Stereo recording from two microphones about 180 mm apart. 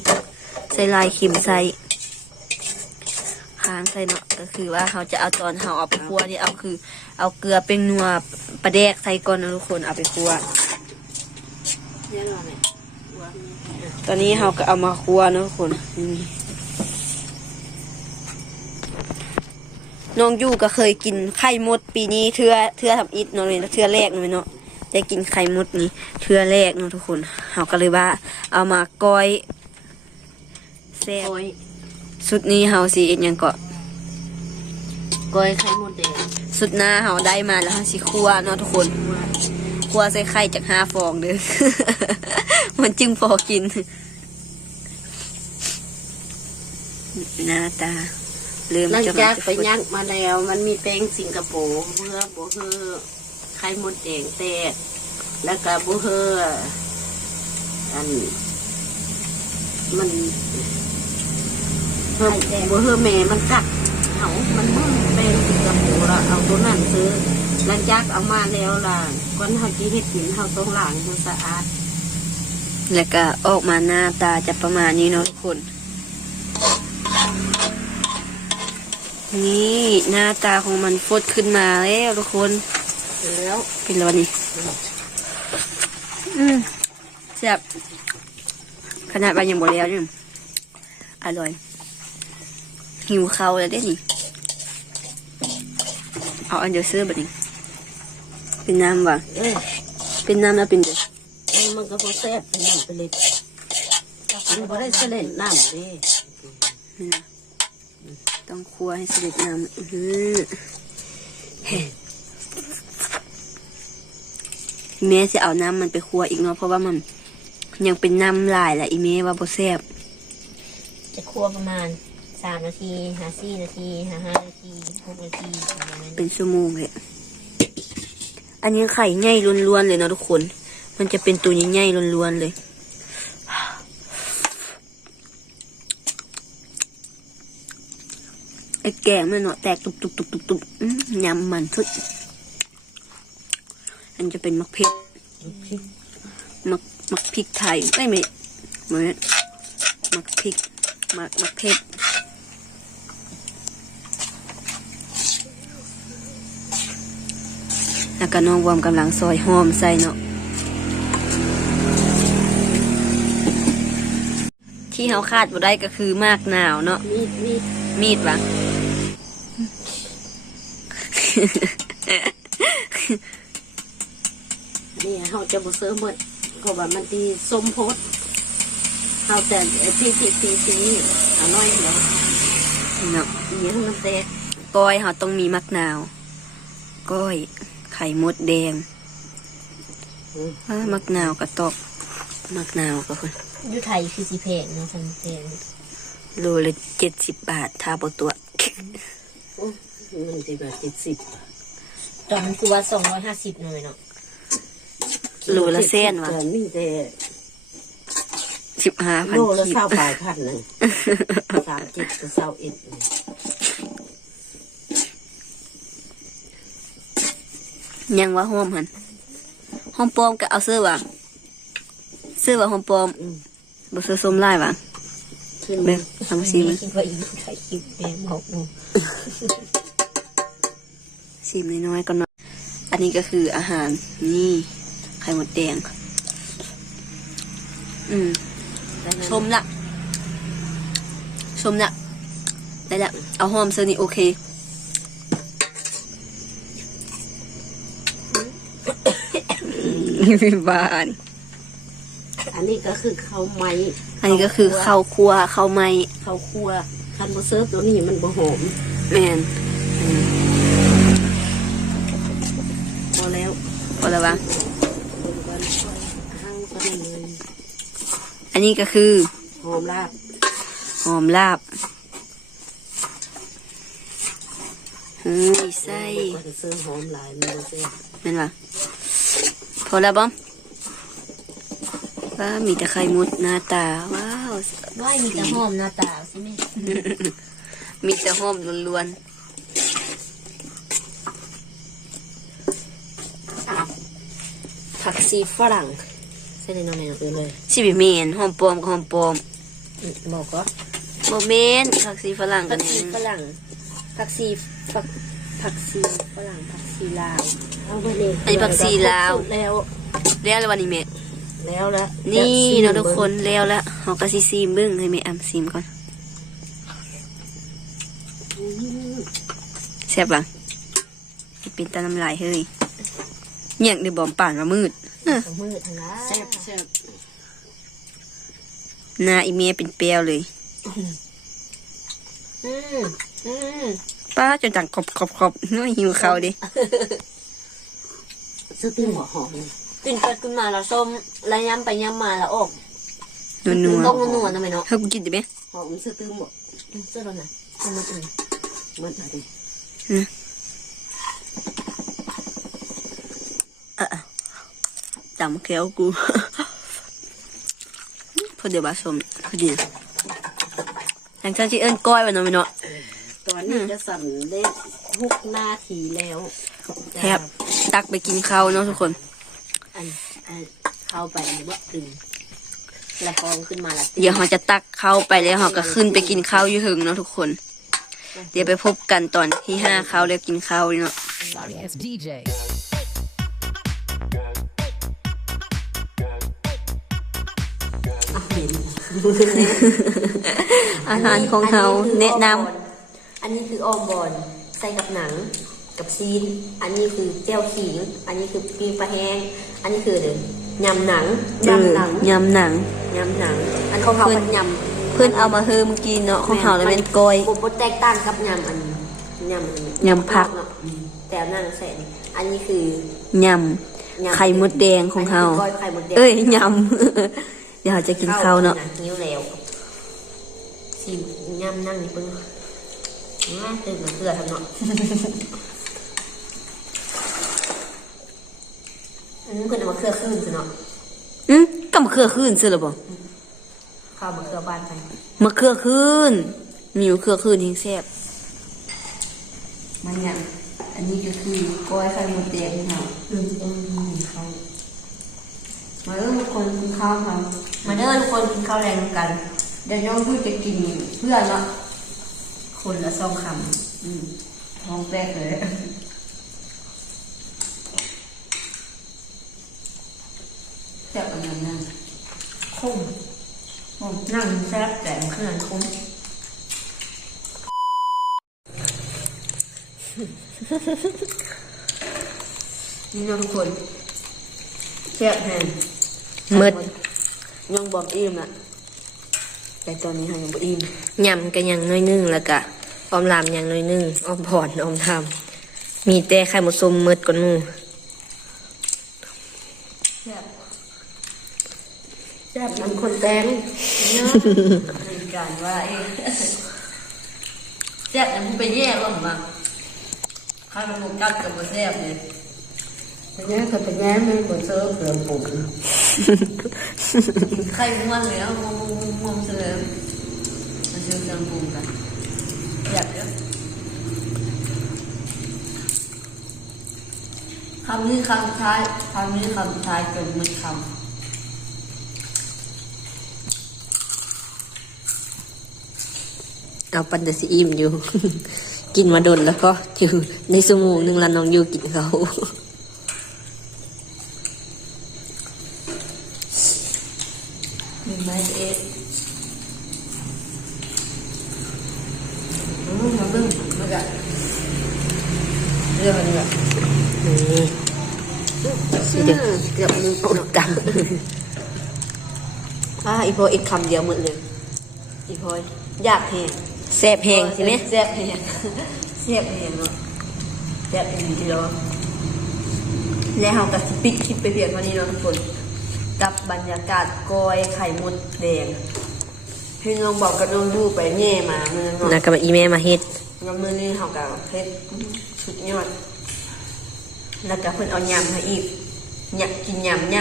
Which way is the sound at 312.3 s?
Centre (ahead or behind).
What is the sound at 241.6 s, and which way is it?
A woman's voice, centre (ahead or behind).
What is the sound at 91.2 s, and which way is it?
Speech, 5° left (ahead or behind).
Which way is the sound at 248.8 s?
5° right (ahead or behind).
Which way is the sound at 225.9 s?
10° left (ahead or behind).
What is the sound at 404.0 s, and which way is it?
A woman's voice, 15° left (ahead or behind).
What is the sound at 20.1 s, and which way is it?
Speech, centre (ahead or behind).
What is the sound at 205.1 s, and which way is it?
Speech, 10° left (ahead or behind).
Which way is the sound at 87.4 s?
5° left (ahead or behind).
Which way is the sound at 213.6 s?
Centre (ahead or behind).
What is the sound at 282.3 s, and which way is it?
A woman's voice, centre (ahead or behind).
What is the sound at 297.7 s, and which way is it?
A woman's voice, centre (ahead or behind).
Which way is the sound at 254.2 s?
Centre (ahead or behind).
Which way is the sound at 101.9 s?
25° left (ahead or behind).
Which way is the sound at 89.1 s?
5° left (ahead or behind).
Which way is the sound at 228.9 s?
25° left (ahead or behind).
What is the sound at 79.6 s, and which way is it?
Speech, centre (ahead or behind).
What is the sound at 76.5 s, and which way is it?
Rub, 25° left (ahead or behind).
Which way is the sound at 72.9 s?
Centre (ahead or behind).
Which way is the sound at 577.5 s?
10° left (ahead or behind).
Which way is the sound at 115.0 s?
5° left (ahead or behind).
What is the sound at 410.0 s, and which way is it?
A woman's voice, 10° left (ahead or behind).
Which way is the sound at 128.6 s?
10° left (ahead or behind).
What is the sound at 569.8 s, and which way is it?
A woman's voice, 15° left (ahead or behind).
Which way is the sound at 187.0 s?
Centre (ahead or behind).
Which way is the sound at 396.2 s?
10° left (ahead or behind).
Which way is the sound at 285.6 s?
55° right (ahead or behind).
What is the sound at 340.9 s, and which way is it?
Speech, 10° left (ahead or behind).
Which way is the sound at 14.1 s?
5° left (ahead or behind).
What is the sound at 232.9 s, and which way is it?
A woman's voice, centre (ahead or behind).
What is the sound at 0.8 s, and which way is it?
A woman's voice, 10° left (ahead or behind).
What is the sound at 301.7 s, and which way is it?
A woman's voice, centre (ahead or behind).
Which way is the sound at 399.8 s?
10° left (ahead or behind).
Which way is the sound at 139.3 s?
10° left (ahead or behind).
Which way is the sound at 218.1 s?
5° right (ahead or behind).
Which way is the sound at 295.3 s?
55° right (ahead or behind).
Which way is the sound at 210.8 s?
5° left (ahead or behind).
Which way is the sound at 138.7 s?
15° left (ahead or behind).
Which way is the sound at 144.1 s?
5° left (ahead or behind).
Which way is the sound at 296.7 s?
50° right (ahead or behind).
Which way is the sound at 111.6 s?
5° left (ahead or behind).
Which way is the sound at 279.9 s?
Centre (ahead or behind).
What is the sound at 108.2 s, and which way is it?
Speech, 10° left (ahead or behind).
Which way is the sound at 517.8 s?
10° left (ahead or behind).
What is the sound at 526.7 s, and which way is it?
Speech, 20° left (ahead or behind).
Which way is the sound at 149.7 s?
Centre (ahead or behind).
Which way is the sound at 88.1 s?
10° left (ahead or behind).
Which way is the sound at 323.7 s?
Centre (ahead or behind).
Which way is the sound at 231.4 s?
15° left (ahead or behind).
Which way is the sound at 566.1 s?
10° left (ahead or behind).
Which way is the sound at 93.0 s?
5° left (ahead or behind).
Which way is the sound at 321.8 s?
Centre (ahead or behind).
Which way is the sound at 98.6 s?
5° right (ahead or behind).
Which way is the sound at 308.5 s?
Centre (ahead or behind).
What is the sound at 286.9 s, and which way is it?
A woman's voice, centre (ahead or behind).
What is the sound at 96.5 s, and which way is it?
Speech, 10° left (ahead or behind).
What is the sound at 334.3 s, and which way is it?
Speech, centre (ahead or behind).